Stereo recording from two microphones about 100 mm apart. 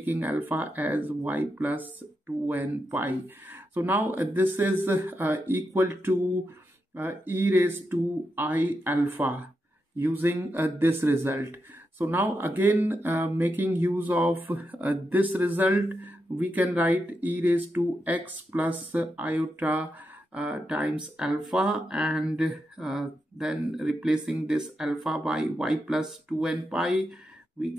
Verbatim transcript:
taking alpha as y plus two n pi. So now uh, this is uh, equal to uh, e raised to I alpha using uh, this result. So now again uh, making use of uh, this result, we can write e raised to x plus uh, iota uh, times alpha, and uh, then replacing this alpha by y plus two n pi, we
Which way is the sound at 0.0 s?
15° right (ahead or behind).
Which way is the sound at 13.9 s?
15° right (ahead or behind).